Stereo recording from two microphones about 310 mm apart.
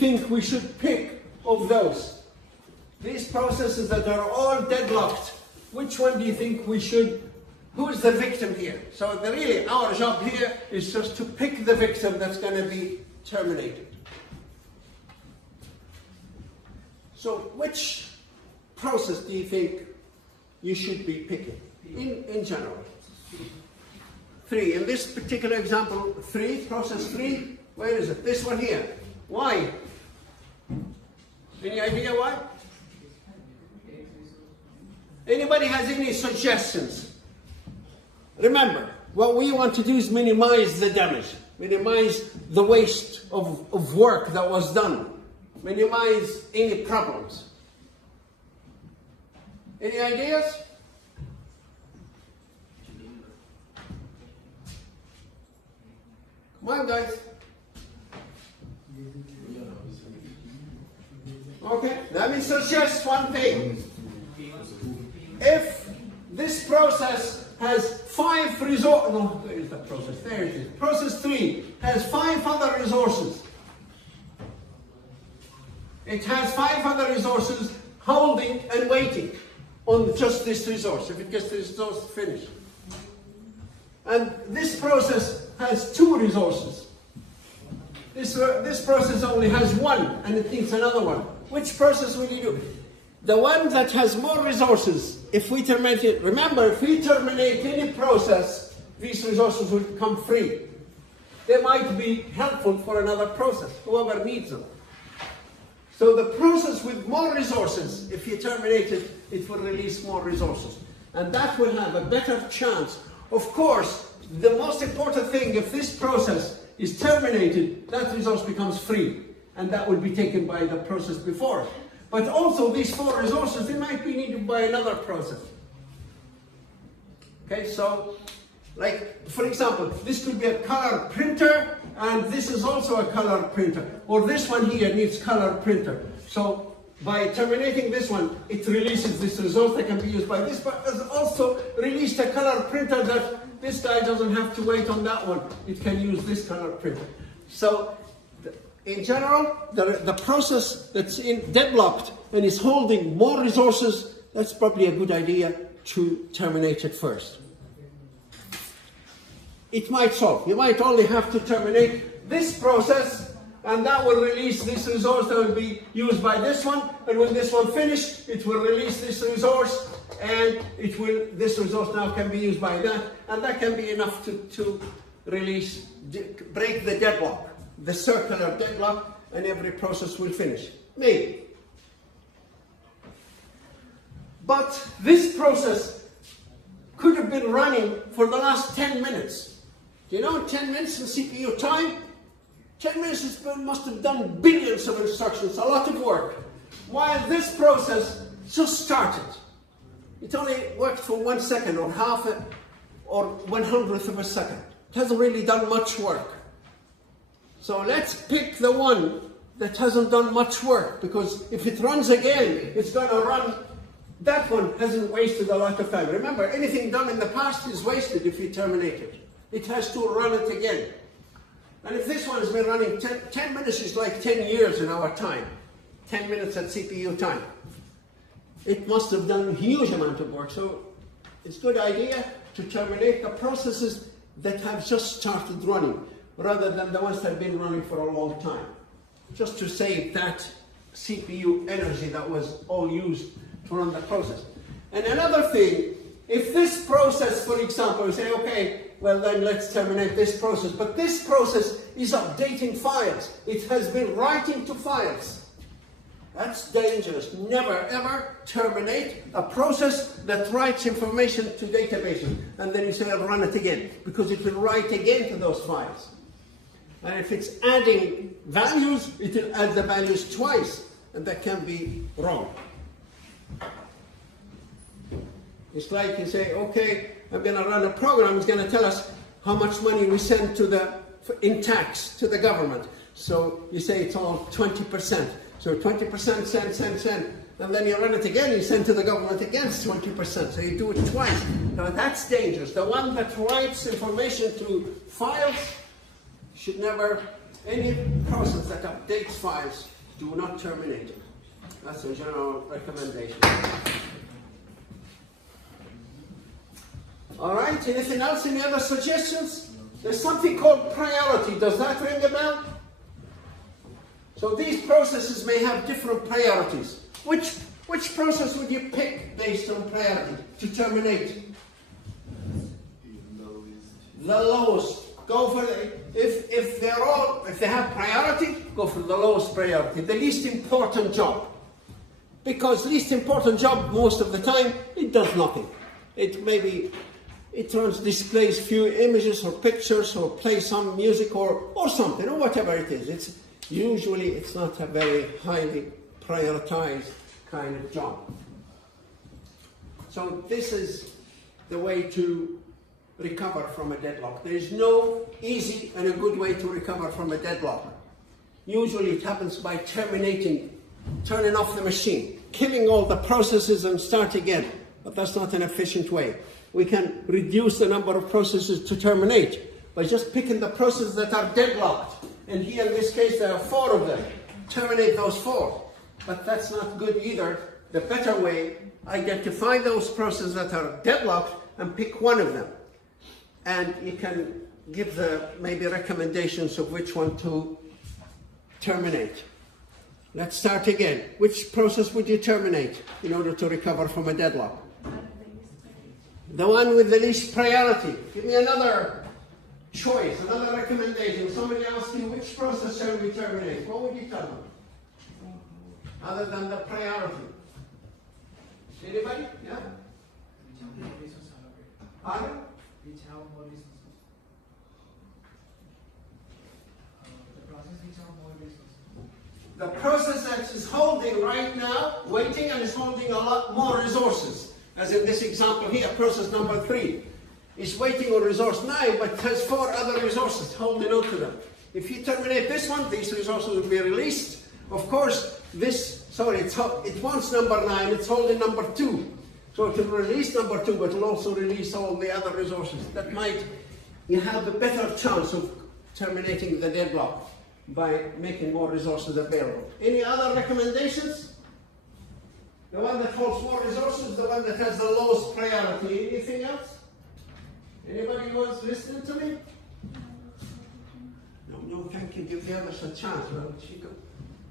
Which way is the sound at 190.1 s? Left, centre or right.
Centre.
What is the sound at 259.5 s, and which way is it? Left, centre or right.
A man's voice, centre.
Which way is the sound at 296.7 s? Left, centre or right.
Centre.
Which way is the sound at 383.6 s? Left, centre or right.
Centre.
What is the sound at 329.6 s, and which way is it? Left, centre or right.
A man's voice, centre.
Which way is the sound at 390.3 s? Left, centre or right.
Right.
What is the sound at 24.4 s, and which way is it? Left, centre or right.
A man's voice, centre.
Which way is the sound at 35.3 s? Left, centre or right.
Centre.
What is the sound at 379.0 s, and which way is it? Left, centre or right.
A man's voice, centre.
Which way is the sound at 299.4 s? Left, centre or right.
Centre.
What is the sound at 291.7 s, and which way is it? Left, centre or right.
Speech, centre.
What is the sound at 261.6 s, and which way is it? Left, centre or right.
A man's voice, centre.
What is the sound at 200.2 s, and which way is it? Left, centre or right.
A man's voice, centre.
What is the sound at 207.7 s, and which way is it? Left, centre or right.
Speech, centre.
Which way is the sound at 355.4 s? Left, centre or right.
Centre.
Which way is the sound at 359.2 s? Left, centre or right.
Centre.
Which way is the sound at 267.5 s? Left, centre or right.
Centre.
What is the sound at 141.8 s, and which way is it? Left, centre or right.
Speech, centre.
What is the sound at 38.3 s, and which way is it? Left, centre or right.
A man's voice, centre.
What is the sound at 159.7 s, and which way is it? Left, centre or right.
A man's voice, right.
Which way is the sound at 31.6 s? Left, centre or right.
Centre.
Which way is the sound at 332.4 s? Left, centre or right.
Centre.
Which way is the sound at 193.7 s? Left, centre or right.
Centre.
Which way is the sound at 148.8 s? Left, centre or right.
Centre.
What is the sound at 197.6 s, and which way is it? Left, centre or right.
Speech, centre.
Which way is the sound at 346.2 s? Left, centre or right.
Right.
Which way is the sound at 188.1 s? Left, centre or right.
Centre.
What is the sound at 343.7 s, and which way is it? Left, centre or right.
Speech, right.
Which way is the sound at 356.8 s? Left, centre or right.
Centre.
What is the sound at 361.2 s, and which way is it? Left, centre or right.
A man's voice, centre.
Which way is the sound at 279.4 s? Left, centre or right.
Centre.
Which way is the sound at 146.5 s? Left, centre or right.
Centre.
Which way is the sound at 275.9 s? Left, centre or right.
Centre.